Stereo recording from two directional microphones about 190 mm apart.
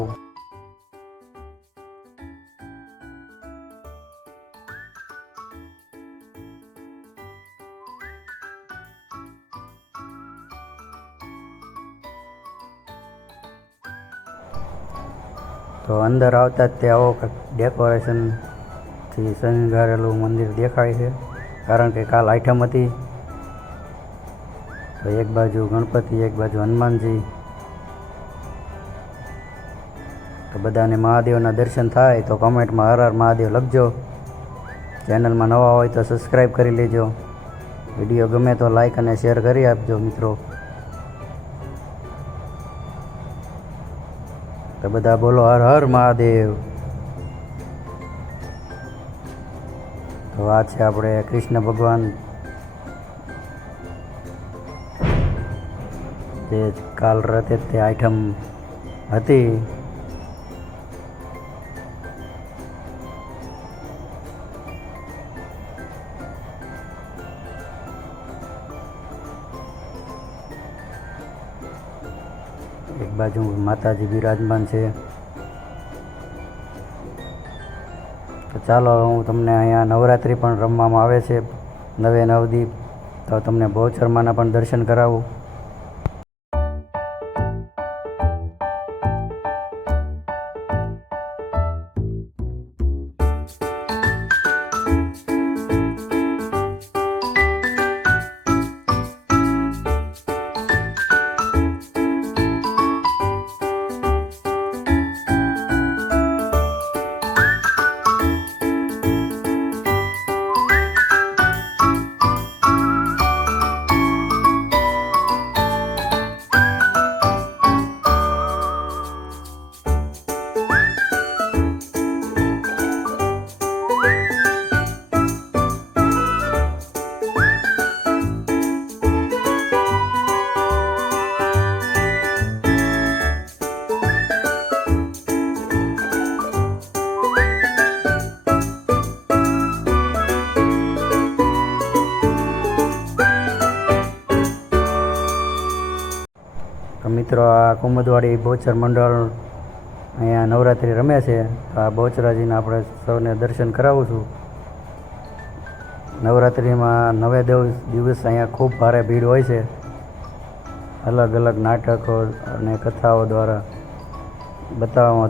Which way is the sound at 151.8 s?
15° left (ahead or behind).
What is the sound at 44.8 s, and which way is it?
Speech, 10° left (ahead or behind).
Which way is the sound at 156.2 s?
10° left (ahead or behind).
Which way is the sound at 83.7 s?
10° left (ahead or behind).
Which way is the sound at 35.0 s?
5° left (ahead or behind).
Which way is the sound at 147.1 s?
10° left (ahead or behind).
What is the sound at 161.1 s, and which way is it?
Speech, 10° left (ahead or behind).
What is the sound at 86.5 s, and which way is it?
Music, 20° left (ahead or behind).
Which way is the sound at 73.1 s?
10° left (ahead or behind).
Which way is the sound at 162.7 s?
20° left (ahead or behind).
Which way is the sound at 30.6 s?
10° left (ahead or behind).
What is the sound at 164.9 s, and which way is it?
Speech, 15° left (ahead or behind).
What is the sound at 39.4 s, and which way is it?
Speech, centre (ahead or behind).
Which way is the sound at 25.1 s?
10° left (ahead or behind).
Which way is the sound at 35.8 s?
5° right (ahead or behind).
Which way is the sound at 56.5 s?
10° left (ahead or behind).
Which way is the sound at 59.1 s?
10° left (ahead or behind).